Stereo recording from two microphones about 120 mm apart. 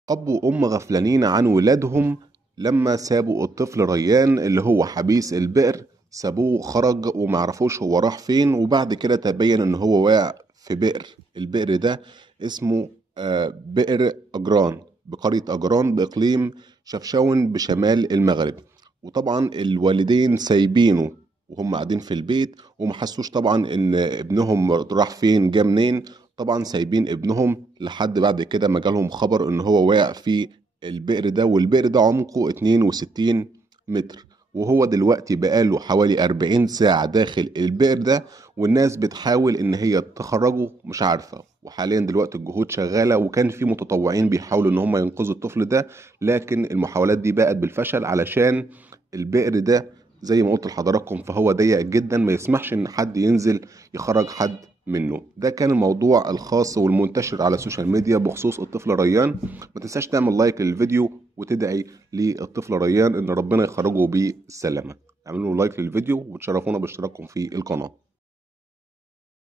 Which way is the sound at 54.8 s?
20° right (ahead or behind).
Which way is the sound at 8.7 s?
35° right (ahead or behind).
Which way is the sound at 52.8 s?
30° right (ahead or behind).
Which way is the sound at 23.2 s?
35° right (ahead or behind).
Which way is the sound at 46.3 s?
20° right (ahead or behind).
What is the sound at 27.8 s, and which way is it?
Speech, 40° right (ahead or behind).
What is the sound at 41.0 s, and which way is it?
Speech, 35° right (ahead or behind).